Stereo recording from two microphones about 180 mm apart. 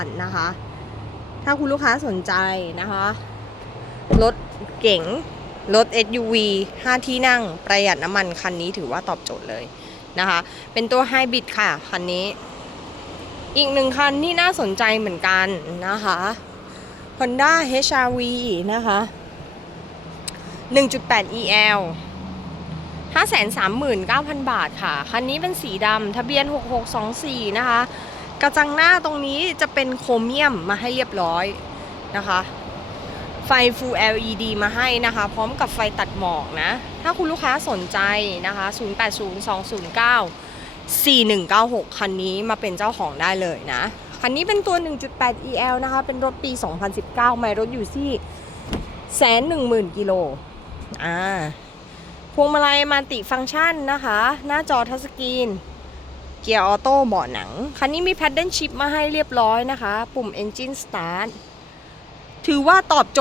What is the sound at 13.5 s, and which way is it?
A woman's voice, 15° right (ahead or behind).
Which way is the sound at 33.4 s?
15° right (ahead or behind).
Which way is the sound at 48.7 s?
25° left (ahead or behind).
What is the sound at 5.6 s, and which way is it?
Speech, 10° right (ahead or behind).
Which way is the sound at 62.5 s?
10° right (ahead or behind).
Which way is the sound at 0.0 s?
20° left (ahead or behind).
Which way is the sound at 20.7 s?
15° right (ahead or behind).